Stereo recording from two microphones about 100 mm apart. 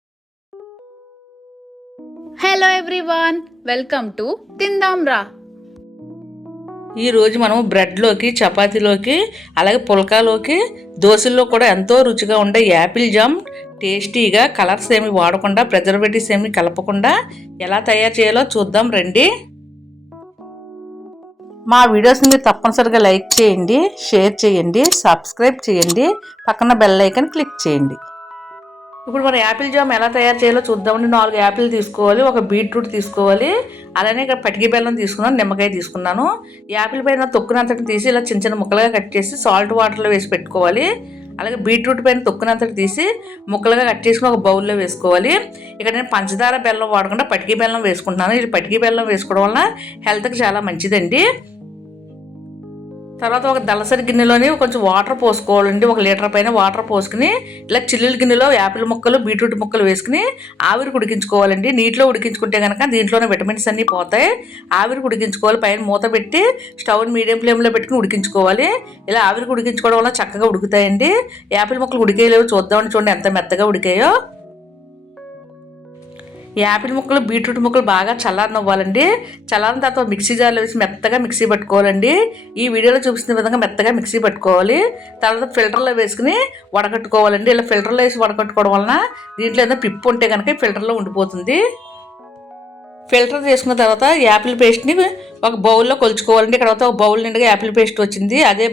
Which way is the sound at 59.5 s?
15° right (ahead or behind).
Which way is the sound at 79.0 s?
10° right (ahead or behind).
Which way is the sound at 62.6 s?
10° right (ahead or behind).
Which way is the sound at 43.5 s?
10° right (ahead or behind).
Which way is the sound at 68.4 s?
10° right (ahead or behind).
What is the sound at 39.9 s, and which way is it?
Speech, 20° right (ahead or behind).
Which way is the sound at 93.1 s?
Centre (ahead or behind).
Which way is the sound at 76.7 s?
5° right (ahead or behind).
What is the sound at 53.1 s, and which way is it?
Speech, 15° right (ahead or behind).